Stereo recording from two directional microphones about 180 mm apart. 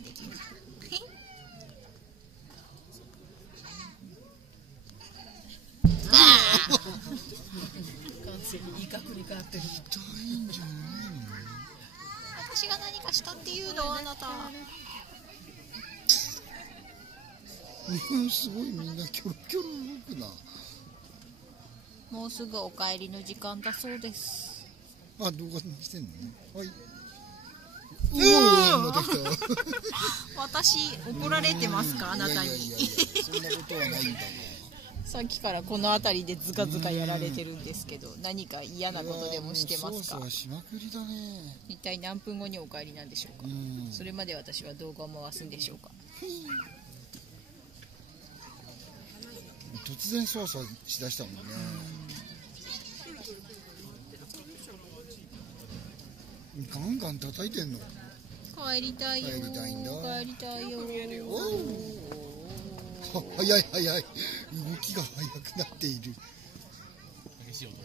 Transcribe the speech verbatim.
完全に威嚇に変わってるの。痛いんじゃないの？私が何かしたっていうの？あなた。もうすごいみんなキョロキョロ動くな。もうすぐお帰りの時間だそうです。あ、動画してんのね。はい。うわ私怒られてますか、あなたに。そんなことはないんだな。さっきからこの辺りでズカズカやられてるんですけど、何か嫌なことでもしてますか？しまくりだね。一体何分後にお帰りなんでしょうか。うそれまで私は動画を回すんでしょうか。突然操作しだしたもんね。ガンガン叩いてんの。帰りたいよ。帰りたいんだ。帰りたいよ。おお。早い早い。動きが速くなっている。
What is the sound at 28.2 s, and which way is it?
Speech, centre (ahead or behind).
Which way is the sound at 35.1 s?
20° right (ahead or behind).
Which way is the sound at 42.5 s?
5° right (ahead or behind).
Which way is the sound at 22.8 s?
30° right (ahead or behind).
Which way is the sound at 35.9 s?
40° right (ahead or behind).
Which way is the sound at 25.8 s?
35° right (ahead or behind).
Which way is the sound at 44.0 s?
10° right (ahead or behind).